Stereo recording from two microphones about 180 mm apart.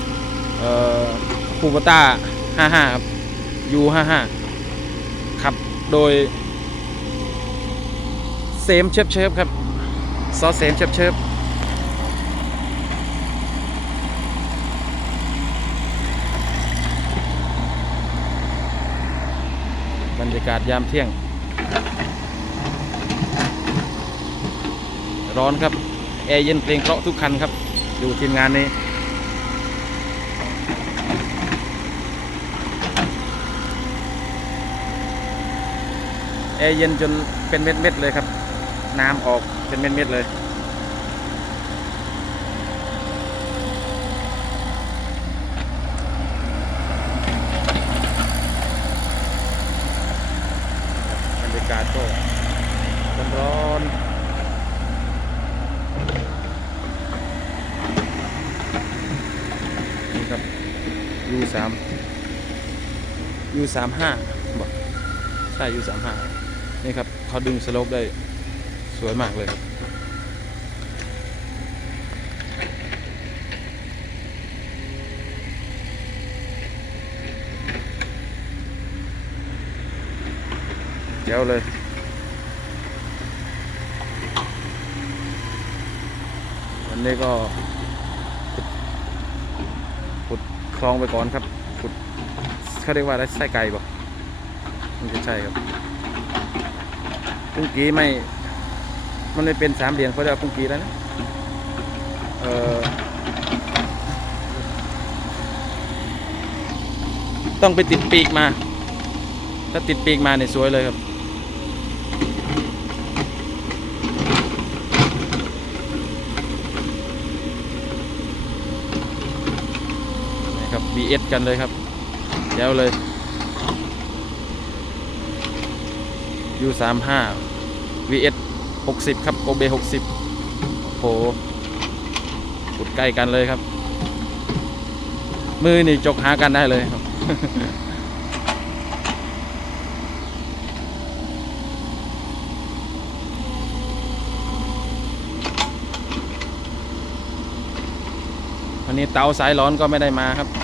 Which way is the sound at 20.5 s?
5° right (ahead or behind).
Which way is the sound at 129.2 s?
Centre (ahead or behind).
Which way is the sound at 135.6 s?
Centre (ahead or behind).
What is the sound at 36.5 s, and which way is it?
Speech, 25° right (ahead or behind).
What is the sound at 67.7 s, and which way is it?
Speech, centre (ahead or behind).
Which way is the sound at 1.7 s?
5° right (ahead or behind).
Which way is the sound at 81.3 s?
15° right (ahead or behind).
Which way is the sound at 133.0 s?
Centre (ahead or behind).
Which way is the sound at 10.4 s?
15° right (ahead or behind).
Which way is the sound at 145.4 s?
Centre (ahead or behind).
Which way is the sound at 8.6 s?
10° right (ahead or behind).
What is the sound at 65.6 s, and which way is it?
Speech, 10° right (ahead or behind).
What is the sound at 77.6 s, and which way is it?
Printer, 70° right (ahead or behind).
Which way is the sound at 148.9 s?
Centre (ahead or behind).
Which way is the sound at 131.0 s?
5° right (ahead or behind).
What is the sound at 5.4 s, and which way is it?
Vehicle, centre (ahead or behind).